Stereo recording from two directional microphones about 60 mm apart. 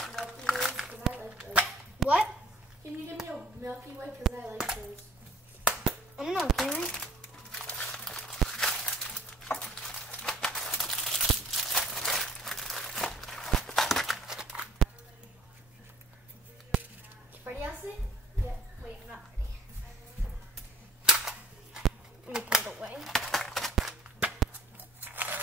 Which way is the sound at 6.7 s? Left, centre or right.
Centre.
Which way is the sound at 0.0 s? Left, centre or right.
Centre.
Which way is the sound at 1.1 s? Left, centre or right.
Right.